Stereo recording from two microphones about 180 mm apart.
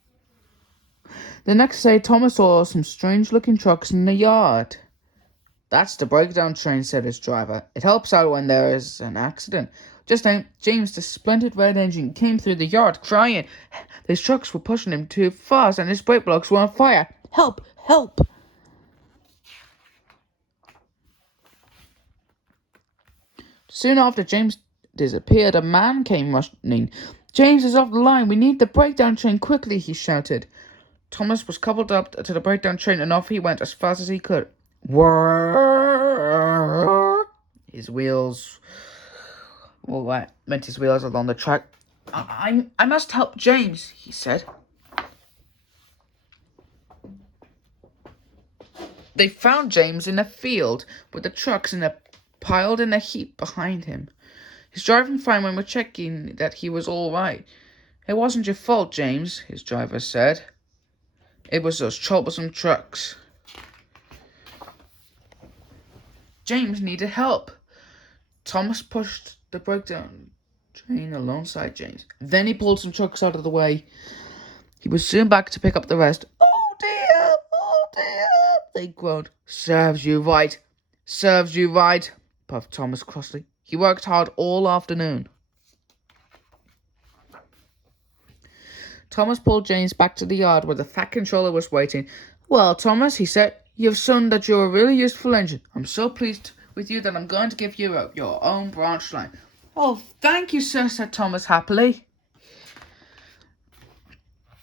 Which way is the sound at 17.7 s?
45° left (ahead or behind).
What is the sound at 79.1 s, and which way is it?
Speech, 10° right (ahead or behind).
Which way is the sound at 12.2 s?
35° left (ahead or behind).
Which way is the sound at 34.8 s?
10° right (ahead or behind).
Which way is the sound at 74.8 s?
10° right (ahead or behind).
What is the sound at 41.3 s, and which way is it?
Speech, 10° left (ahead or behind).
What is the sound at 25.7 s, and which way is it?
A woman's voice, 35° left (ahead or behind).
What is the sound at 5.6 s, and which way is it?
Speech, 20° right (ahead or behind).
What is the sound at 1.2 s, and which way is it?
Speech, 45° left (ahead or behind).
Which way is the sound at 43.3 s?
40° left (ahead or behind).